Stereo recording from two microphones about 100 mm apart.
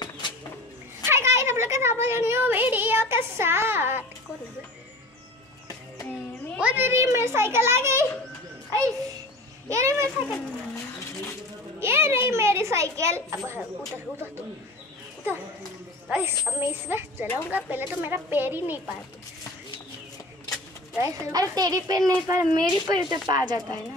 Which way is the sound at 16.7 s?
20° right (ahead or behind).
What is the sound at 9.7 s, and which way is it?
A child's voice, 30° right (ahead or behind).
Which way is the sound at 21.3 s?
40° right (ahead or behind).